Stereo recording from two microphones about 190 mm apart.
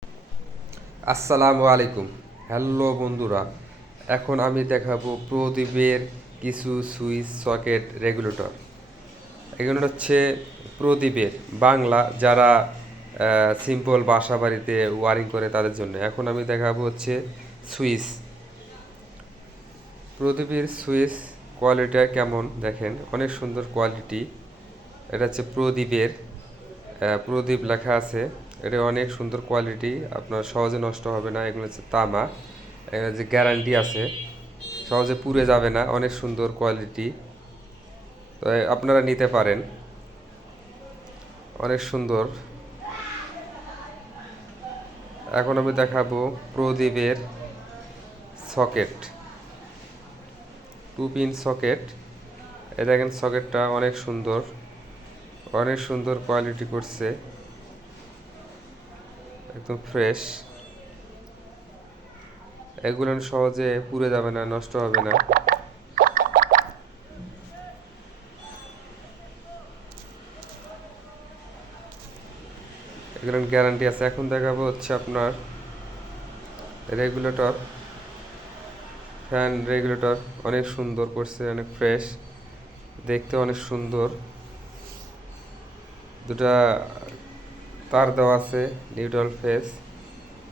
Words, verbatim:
আসসালামু আলাইকুম। হ্যালো বন্ধুরা, এখন আমি দেখাবো প্রদীপের কিছু সুইচ সকেট রেগুলেটর। এগুলো হচ্ছে প্রদীপের বাংলা, যারা সিম্পল বাসা বাড়িতে ওয়ারিং করে তাদের জন্য। এখন আমি দেখাবো হচ্ছে সুইচ। প্রদীপের সুইচ কোয়ালিটিটা কেমন দেখেন, অনেক সুন্দর কোয়ালিটি। এটা হচ্ছে প্রদীপের, প্রদীপ লেখা আছে। এটা অনেক সুন্দর কোয়ালিটি, আপনার সহজে নষ্ট হবে না। এগুলো হচ্ছে তামা, এগুলো যে গ্যারান্টি আছে, সহজে পুড়ে যাবে না। অনেক সুন্দর কোয়ালিটি, তো আপনারা নিতে পারেন। অনেক সুন্দর। এখন আমি দেখাবো প্রদীপের সকেট, টু পিন সকেট। এই দেখেন সকেটটা অনেক সুন্দর, অনেক সুন্দর কোয়ালিটি করছে, একদম ফ্রেশ। এগুলো সহজে পুড়ে যাবে না, নষ্ট হবে না। এগুলো গ্যারান্টি আছে। এখন দেখাবো হচ্ছে আপনার রেগুলেটর, ফ্যান রেগুলেটর। অনেক সুন্দর করছে, অনেক ফ্রেশ, দেখতে অনেক সুন্দর। দুটা তার দেওয়া আছে, নিউট্রাল ফেস।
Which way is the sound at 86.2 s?
5° right (ahead or behind).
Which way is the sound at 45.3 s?
5° right (ahead or behind).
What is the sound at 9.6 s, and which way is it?
Speech, 5° right (ahead or behind).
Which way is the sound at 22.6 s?
5° right (ahead or behind).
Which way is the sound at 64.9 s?
45° right (ahead or behind).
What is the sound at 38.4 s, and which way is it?
Speech, 5° right (ahead or behind).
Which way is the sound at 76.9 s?
5° right (ahead or behind).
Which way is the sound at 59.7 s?
5° right (ahead or behind).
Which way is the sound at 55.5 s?
Centre (ahead or behind).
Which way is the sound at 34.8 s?
5° right (ahead or behind).